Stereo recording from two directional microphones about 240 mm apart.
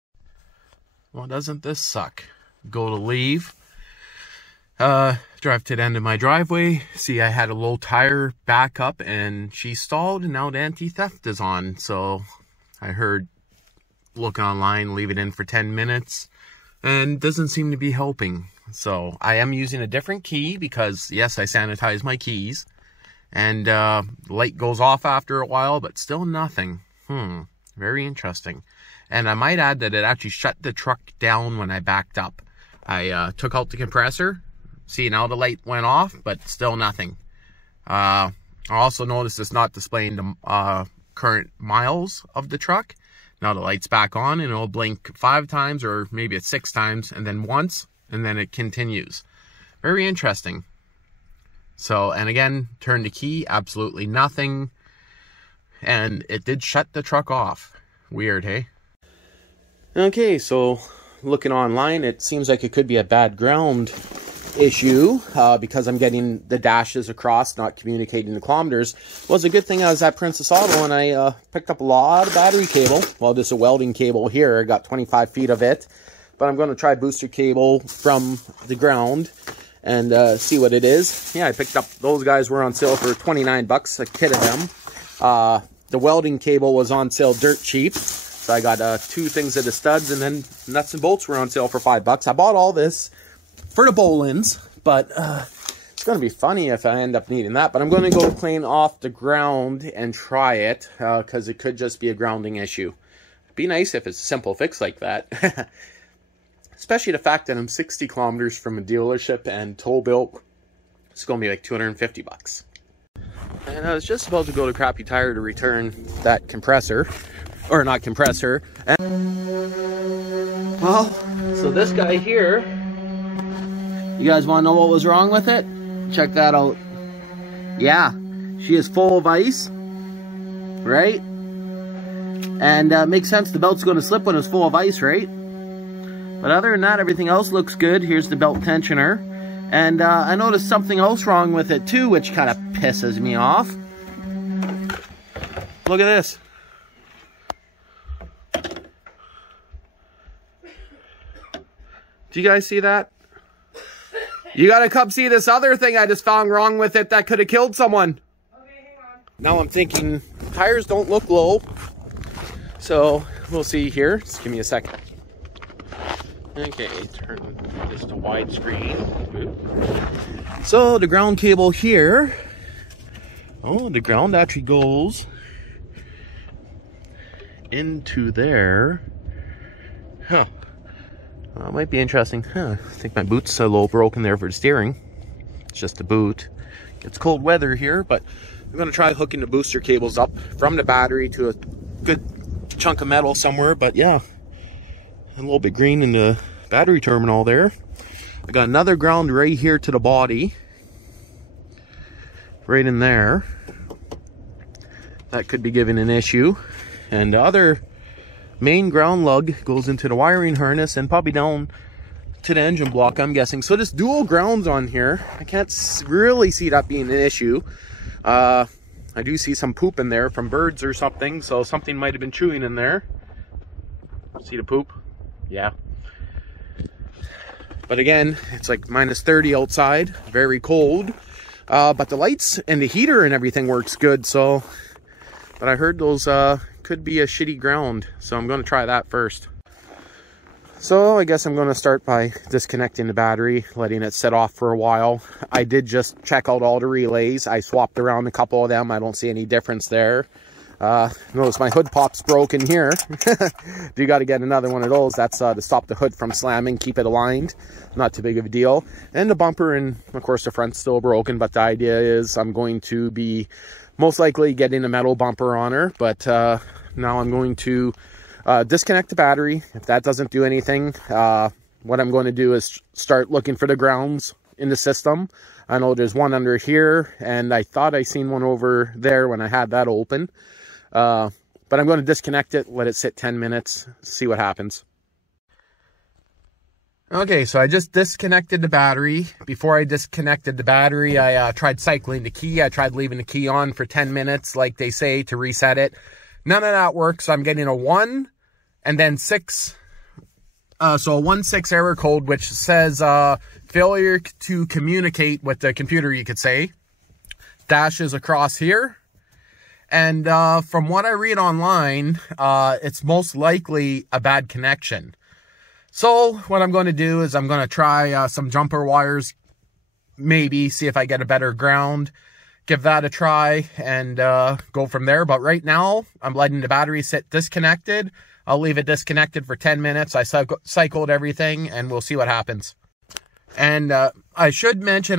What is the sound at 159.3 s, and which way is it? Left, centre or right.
Speech, right.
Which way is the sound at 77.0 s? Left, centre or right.
Right.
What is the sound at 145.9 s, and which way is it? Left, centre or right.
Speech, right.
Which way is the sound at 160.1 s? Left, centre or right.
Centre.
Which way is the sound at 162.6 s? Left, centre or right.
Centre.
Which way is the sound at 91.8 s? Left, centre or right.
Centre.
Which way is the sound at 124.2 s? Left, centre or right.
Right.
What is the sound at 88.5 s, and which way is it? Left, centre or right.
Speech, centre.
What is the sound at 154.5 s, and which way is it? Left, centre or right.
Speech, right.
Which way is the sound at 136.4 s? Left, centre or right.
Centre.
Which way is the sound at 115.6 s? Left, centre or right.
Centre.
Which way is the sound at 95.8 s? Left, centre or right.
Centre.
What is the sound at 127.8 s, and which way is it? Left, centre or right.
Speech, centre.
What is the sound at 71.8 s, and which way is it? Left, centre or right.
Speech, centre.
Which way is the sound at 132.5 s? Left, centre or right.
Centre.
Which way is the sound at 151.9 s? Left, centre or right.
Right.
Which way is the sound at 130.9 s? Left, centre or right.
Centre.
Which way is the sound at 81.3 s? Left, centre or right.
Centre.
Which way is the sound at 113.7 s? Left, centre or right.
Centre.